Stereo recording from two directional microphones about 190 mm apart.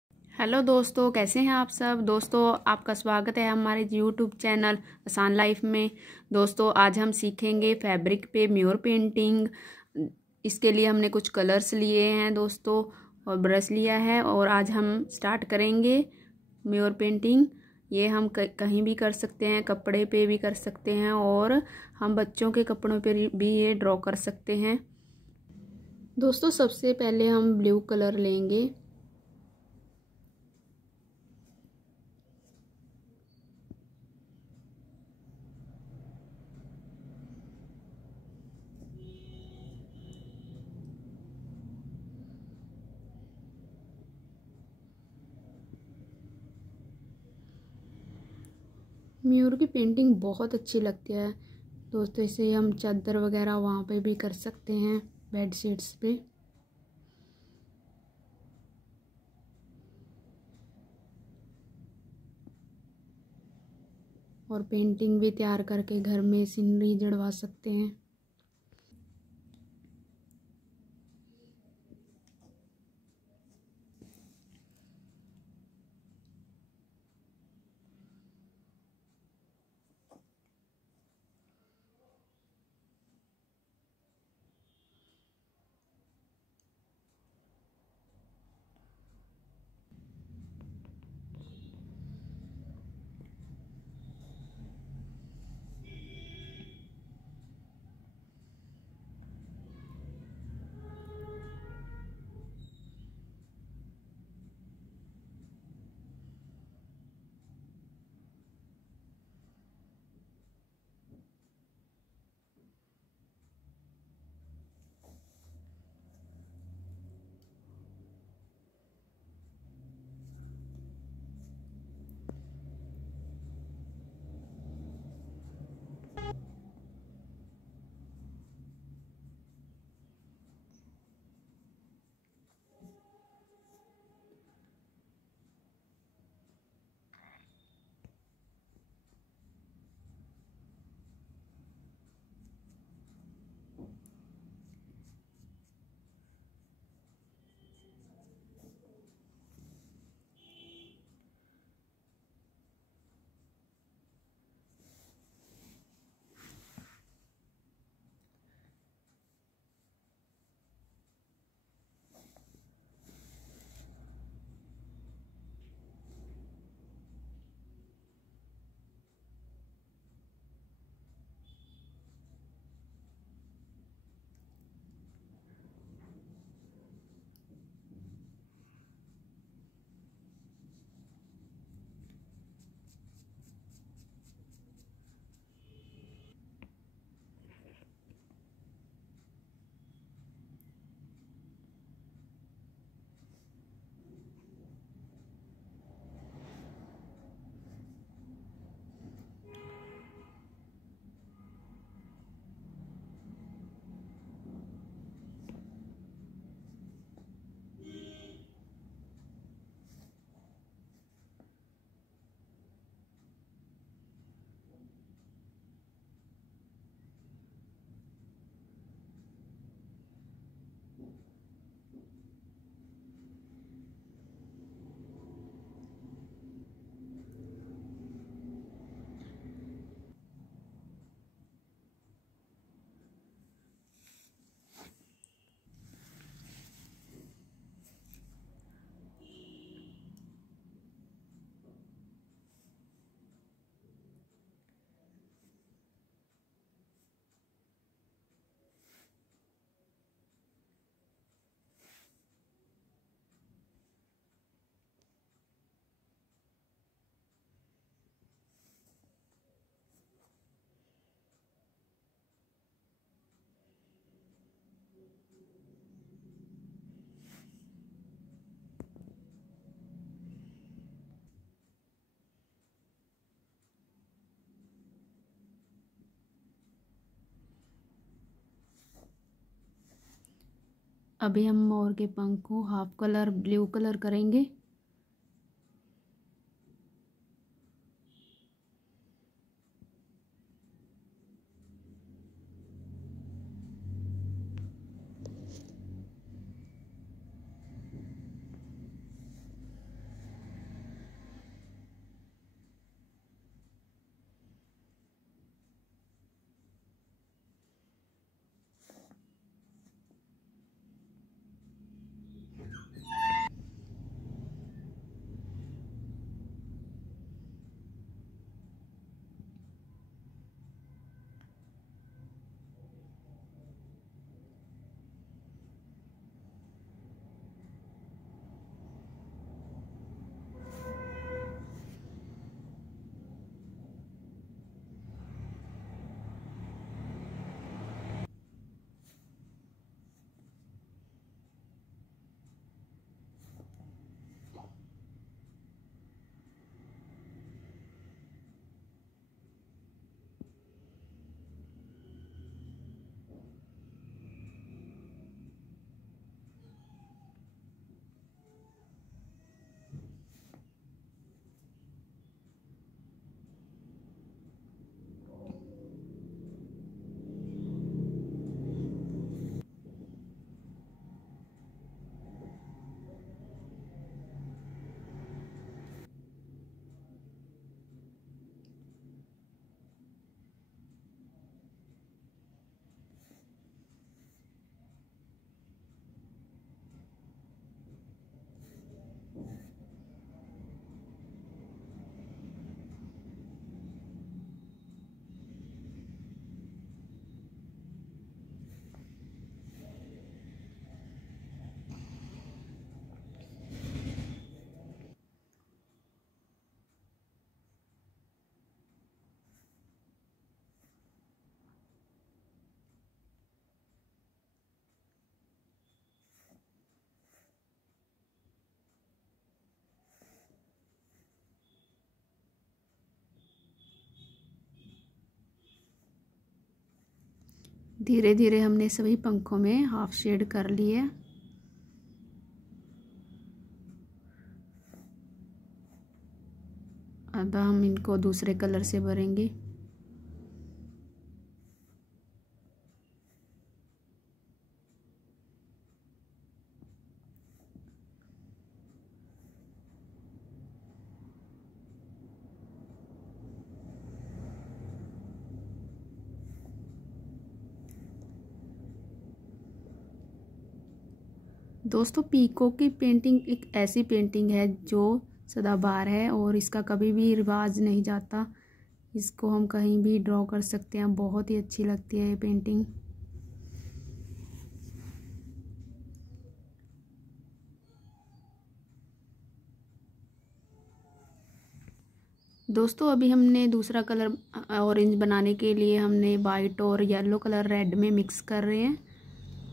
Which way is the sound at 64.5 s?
20° right (ahead or behind).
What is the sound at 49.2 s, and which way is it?
A woman's voice, 20° right (ahead or behind).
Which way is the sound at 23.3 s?
10° right (ahead or behind).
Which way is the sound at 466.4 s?
10° right (ahead or behind).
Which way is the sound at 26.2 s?
20° right (ahead or behind).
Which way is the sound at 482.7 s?
5° right (ahead or behind).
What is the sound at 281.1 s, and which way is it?
Speech, 5° right (ahead or behind).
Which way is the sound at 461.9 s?
5° right (ahead or behind).